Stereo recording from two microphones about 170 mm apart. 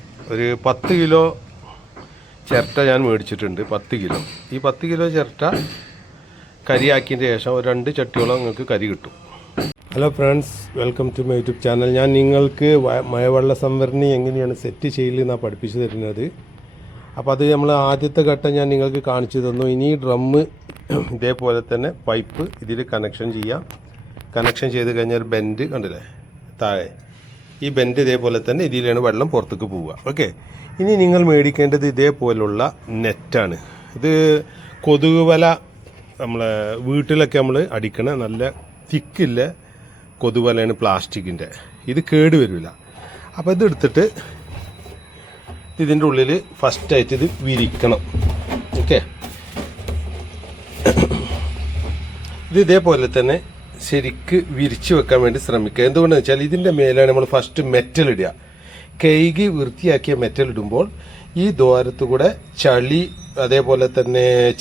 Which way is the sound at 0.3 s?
5° left (ahead or behind).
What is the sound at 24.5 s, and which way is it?
Speech, 5° left (ahead or behind).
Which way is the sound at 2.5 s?
5° left (ahead or behind).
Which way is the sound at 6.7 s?
Centre (ahead or behind).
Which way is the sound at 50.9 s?
30° left (ahead or behind).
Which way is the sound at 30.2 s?
20° left (ahead or behind).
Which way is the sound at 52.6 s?
Centre (ahead or behind).